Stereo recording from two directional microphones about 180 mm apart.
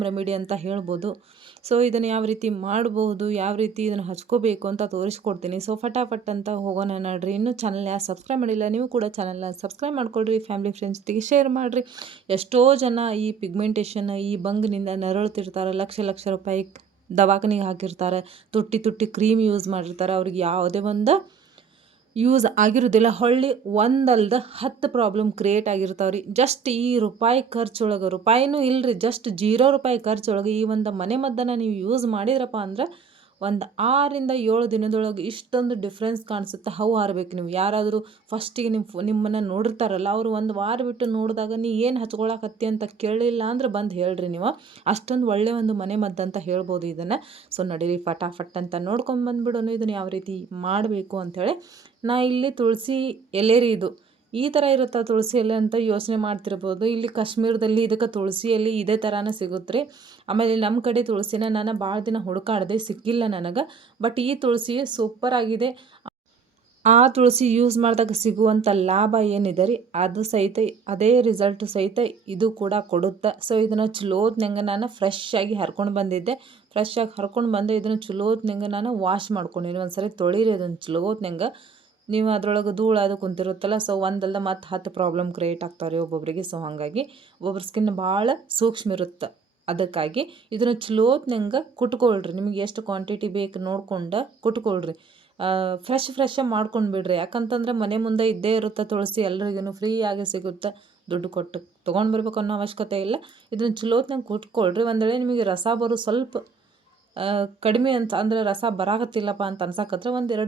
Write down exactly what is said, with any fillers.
Remedy ಅಂತ ಹೇಳ್ಬೋದು. So ಇದನ್ನು ಯಾವ ರೀತಿ ಮಾಡ್ಬೋದು, ಯಾವ ರೀತಿ ಇದನ್ನು ಹಚ್ಕೋಬೇಕು ಅಂತ ತೋರಿಸ್ಕೊಡ್ತೀನಿ. ಸೊ ಫಟಾಫಟ್ ಅಂತ ಹೋಗೋಣ ನೋಡ್ರಿ. ಇನ್ನೂ ಚಾನಲ್ನ ಸಬ್ಸ್ಕ್ರೈಬ್ ಮಾಡಿಲ್ಲ, ನೀವು ಕೂಡ ಚಾನಲ್ನ ಸಬ್ಸ್ಕ್ರೈಬ್ ಮಾಡ್ಕೊಳ್ರಿ, ಫ್ಯಾಮಿಲಿ ಫ್ರೆಂಡ್ಸ್ ಜೊತೆಗೆ ಶೇರ್ ಮಾಡಿರಿ. ಎಷ್ಟೋ ಜನ ಈ ಪಿಗ್ಮೆಂಟೇಷನ್ ಈ ಬಂಗ್ನಿಂದ ನರಳುತ್ತಿರ್ತಾರೆ, ಲಕ್ಷ ಲಕ್ಷ ರೂಪಾಯಿ ದವಾಖಾನೆಗೆ ಹಾಕಿರ್ತಾರೆ, ತುಟ್ಟಿ ತುಟ್ಟಿ ಕ್ರೀಮ್ ಯೂಸ್ ಮಾಡಿರ್ತಾರೆ, ಅವ್ರಿಗೆ ಯಾವುದೇ ಒಂದು ಯೂಸ್ ಆಗಿರೋದಿಲ್ಲ. ಹೊಳ್ಳಿ ಒಂದಲ್ದ ಹತ್ತು ಪ್ರಾಬ್ಲಮ್ ಕ್ರಿಯೇಟ್ ಆಗಿರ್ತಾವೆ ರೀ. ಜಸ್ಟ್ ಈ ರೂಪಾಯಿ ಖರ್ಚೊಳಗೆ, ರೂಪಾಯಿನೂ ಇಲ್ಲರಿ, ಜಸ್ಟ್ ಜೀರೋ ರೂಪಾಯಿ ಖರ್ಚೊಳಗೆ ಈ ಒಂದು ಮನೆ ಮದ್ದನ್ನು ನೀವು ಯೂಸ್ ಮಾಡಿದ್ರಪ್ಪ ಅಂದ್ರೆ ಒಂದು ಆರರಿಂದ ಏಳು ದಿನದೊಳಗೆ ಇಷ್ಟೊಂದು ಡಿಫ್ರೆನ್ಸ್ ಕಾಣಿಸುತ್ತೆ. ಹೌ ಆರ್ಬೇಕು ನೀವು ಯಾರಾದರೂ ಫಸ್ಟಿಗೆ ನಿಮ್ಮ ನಿಮ್ಮನ್ನು ನೋಡಿರ್ತಾರಲ್ಲ, ಅವರು ಒಂದು ವಾರ ಬಿಟ್ಟು ನೋಡಿದಾಗ ನೀ ಏನು ಹಚ್ಕೊಳಕತ್ತಿ ಅಂತ ಕೇಳಿಲ್ಲ ಅಂದ್ರೆ ಬಂದು ಹೇಳ್ರಿ ನೀವು. ಅಷ್ಟೊಂದು ಒಳ್ಳೆಯ ಒಂದು ಮನೆ ಮದ್ದು ಅಂತ ಹೇಳ್ಬೋದು ಇದನ್ನು. ಸೊ ನಡೀರಿ ಫಟಾಫಟ್ ಅಂತ ನೋಡ್ಕೊಂಡು ಬಂದುಬಿಡೋನು ಇದನ್ನು ಯಾವ ರೀತಿ ಮಾಡಬೇಕು ಅಂಥೇಳಿ. ನಾ ಇಲ್ಲಿ ತುಳಸಿ ಎಲೆ ರೀ, ಇದು ಈ ಥರ ಇರುತ್ತೆ ತುಳಸಿ ಎಲೆ ಅಂತ ಯೋಚನೆ ಮಾಡ್ತಿರ್ಬೋದು. ಇಲ್ಲಿ ಕಾಶ್ಮೀರದಲ್ಲಿ ಇದಕ್ಕೆ ತುಳಸಿ ಎಲೆ ಇದೇ ಥರನೇ ಸಿಗುತ್ತೆ ರೀ. ಆಮೇಲೆ ನಮ್ಮ ಕಡೆ ತುಳಸಿನ ನಾನು ಭಾಳ ದಿನ ಹುಡುಕಾಡಿದೆ, ಸಿಕ್ಕಿಲ್ಲ ನನಗೆ. ಬಟ್ ಈ ತುಳಸಿ ಸೂಪರ್ ಆಗಿದೆ. ಆ ತುಳಸಿ ಯೂಸ್ ಮಾಡಿದಾಗ ಸಿಗುವಂಥ ಲಾಭ ಏನಿದೆ ರೀ, ಅದು ಸಹಿತ ಅದೇ ರಿಸಲ್ಟ್ ಸಹಿತ ಇದು ಕೂಡ ಕೊಡುತ್ತೆ. ಸೊ ಇದನ್ನು ಚಲೋತ್ನಂಗೆ ನಾನು ಫ್ರೆಶ್ ಆಗಿ ಹರ್ಕೊಂಡು ಬಂದಿದ್ದೆ. ಫ್ರೆಶ್ ಆಗಿ ಹರ್ಕೊಂಡು ಬಂದೆ ಇದನ್ನು ಚಲೋತ್ನಂಗೆ ನಾನು ವಾಶ್ ಮಾಡ್ಕೊಂಡಿನಿ. ಒಂದು ಸರಿ ತೊಳಿರಿ ಅದನ್ನು ಚಲೋತ್ನಂಗೆ. ನೀವು ಅದರೊಳಗೆ ಧೂಳು ಅದು ಕುಂತಿರುತ್ತಲ್ಲ, ಸೊ ಒಂದಲ್ದ ಮತ್ತು ಹತ್ತು ಪ್ರಾಬ್ಲಮ್ ಕ್ರಿಯೇಟ್ ಆಗ್ತಾವೆ ರೀ ಒಬ್ಬೊಬ್ಬರಿಗೆ. ಸೊ ಹಾಗಾಗಿ ಒಬ್ಬೊಬ್ರ ಸ್ಕಿನ್ ಭಾಳ ಸೂಕ್ಷ್ಮ ಇರುತ್ತೆ. ಅದಕ್ಕಾಗಿ ಇದನ್ನು ಚಲೋತ್ನಂಗೆ ಕುಟ್ಕೊಳ್ರಿ. ನಿಮಗೆ ಎಷ್ಟು ಕ್ವಾಂಟಿಟಿ ಬೇಕು ನೋಡ್ಕೊಂಡು ಕುಟ್ಕೊಳ್ರಿ. ಫ್ರೆಶ್ ಫ್ರೆಶ್ ಮಾಡ್ಕೊಂಡು ಬಿಡ್ರಿ. ಯಾಕಂತಂದ್ರೆ ಮನೆ ಮುಂದೆ ಇದ್ದೇ ಇರುತ್ತೆ ತುಳಸಿ, ಎಲ್ರಿಗೂ ಫ್ರೀಯಾಗಿ ಸಿಗುತ್ತೆ, ದುಡ್ಡು ಕೊಟ್ಟು ತೊಗೊಂಡು ಬರ್ಬೇಕು ಅನ್ನೋ ಅವಶ್ಯಕತೆ ಇಲ್ಲ. ಇದನ್ನು ಚಲೋತ್ನಂಗೆ ಕುಟ್ಕೊಳ್ರಿ. ಒಂದು ವೇಳೆ ನಿಮಗೆ ರಸ ಬರೋ ಸ್ವಲ್ಪ ಕಡಿಮೆ ಅಂತ ಅಂದರೆ ರಸ ಬರಾಕತ್ತಿಲ್ಲಪ್ಪ ಅಂತ ಅನ್ಸಾಕತ್ರ ಒಂದೆರಡು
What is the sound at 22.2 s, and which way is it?
Speech, 40° right (ahead or behind).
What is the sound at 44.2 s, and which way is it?
Speech, 30° right (ahead or behind).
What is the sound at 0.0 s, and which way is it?
Speech, 30° right (ahead or behind).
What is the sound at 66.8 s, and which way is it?
Speech, 40° right (ahead or behind).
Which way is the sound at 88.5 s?
30° right (ahead or behind).